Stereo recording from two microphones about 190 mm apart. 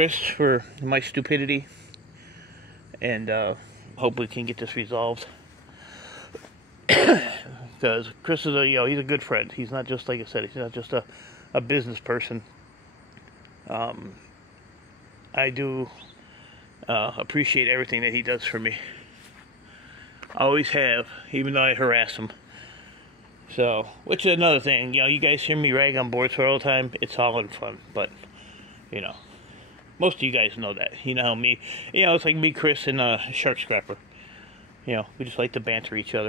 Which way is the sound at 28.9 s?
40° right (ahead or behind).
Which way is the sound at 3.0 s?
60° right (ahead or behind).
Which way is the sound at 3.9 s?
35° right (ahead or behind).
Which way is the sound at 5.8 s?
20° right (ahead or behind).